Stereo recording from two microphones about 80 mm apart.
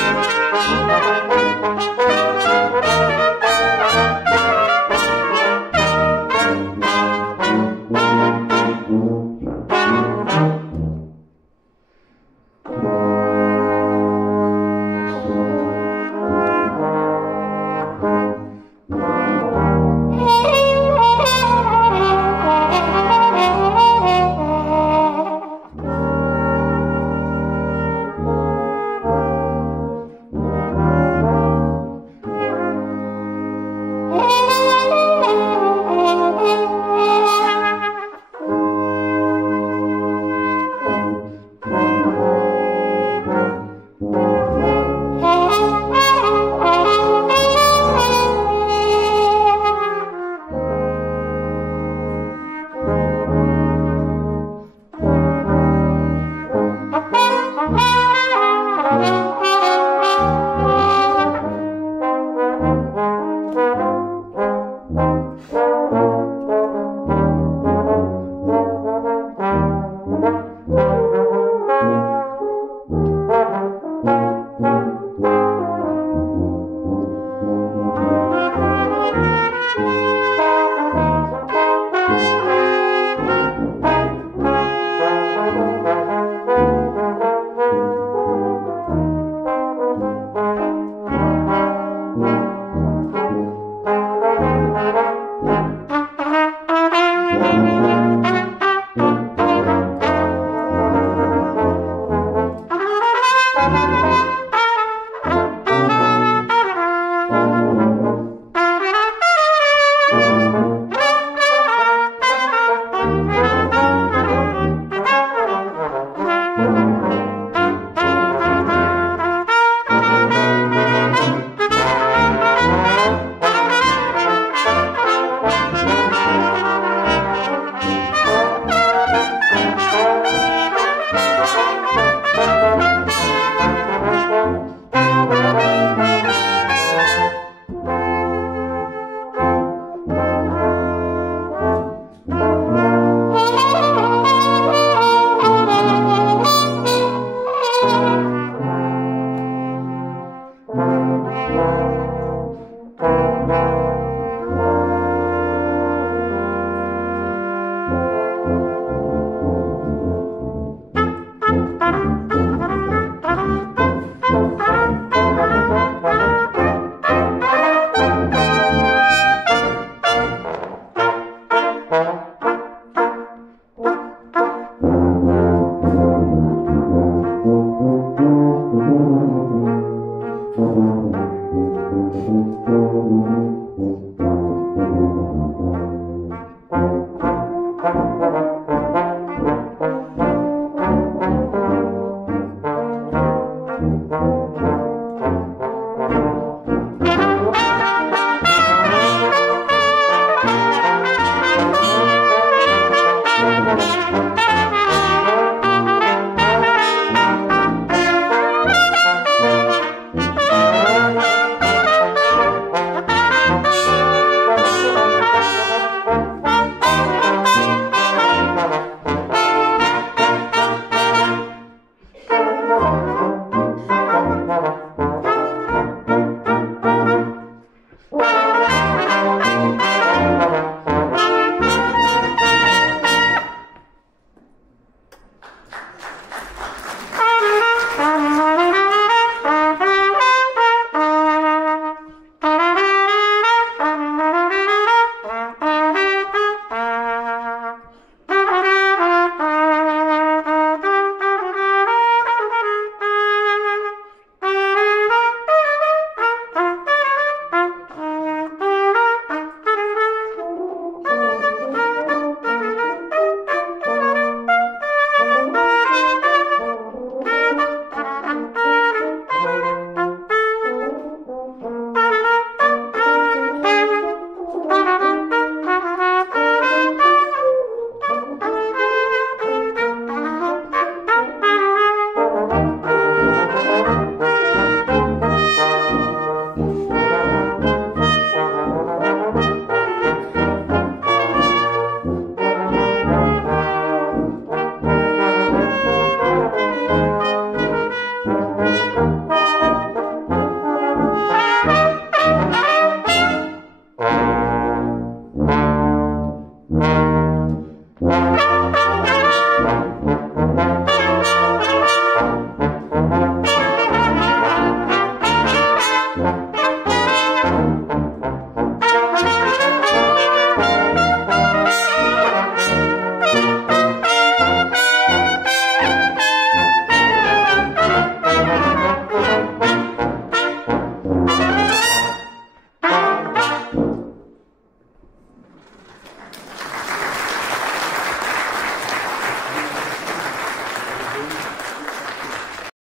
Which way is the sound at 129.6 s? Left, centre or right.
Right.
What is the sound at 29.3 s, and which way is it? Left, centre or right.
Brass instrument, right.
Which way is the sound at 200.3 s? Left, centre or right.
Centre.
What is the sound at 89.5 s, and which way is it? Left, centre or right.
Brass instrument, right.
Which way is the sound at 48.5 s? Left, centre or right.
Centre.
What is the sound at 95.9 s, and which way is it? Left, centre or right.
Brass instrument, centre.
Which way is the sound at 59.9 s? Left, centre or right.
Centre.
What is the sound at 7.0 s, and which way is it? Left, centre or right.
Brass instrument, centre.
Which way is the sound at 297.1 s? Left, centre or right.
Right.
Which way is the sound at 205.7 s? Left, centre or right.
Centre.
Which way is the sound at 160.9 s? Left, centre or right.
Centre.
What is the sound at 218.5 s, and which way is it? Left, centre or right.
Brass instrument, right.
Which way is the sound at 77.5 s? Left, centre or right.
Right.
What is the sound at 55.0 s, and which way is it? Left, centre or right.
Brass instrument, right.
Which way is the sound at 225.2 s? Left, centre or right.
Centre.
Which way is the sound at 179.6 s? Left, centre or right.
Right.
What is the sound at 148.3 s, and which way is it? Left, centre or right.
Brass instrument, right.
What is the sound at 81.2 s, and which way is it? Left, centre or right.
Brass instrument, right.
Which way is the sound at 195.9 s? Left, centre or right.
Right.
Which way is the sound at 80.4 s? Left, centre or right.
Right.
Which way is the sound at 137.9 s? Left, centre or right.
Right.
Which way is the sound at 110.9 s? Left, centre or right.
Centre.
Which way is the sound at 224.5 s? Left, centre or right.
Right.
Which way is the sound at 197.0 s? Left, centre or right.
Centre.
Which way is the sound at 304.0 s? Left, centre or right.
Right.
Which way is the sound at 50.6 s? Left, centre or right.
Right.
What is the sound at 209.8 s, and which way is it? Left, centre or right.
Brass instrument, right.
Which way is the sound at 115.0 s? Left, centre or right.
Centre.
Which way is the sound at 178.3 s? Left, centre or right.
Centre.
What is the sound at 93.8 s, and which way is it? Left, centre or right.
Brass instrument, right.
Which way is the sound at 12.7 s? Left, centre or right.
Right.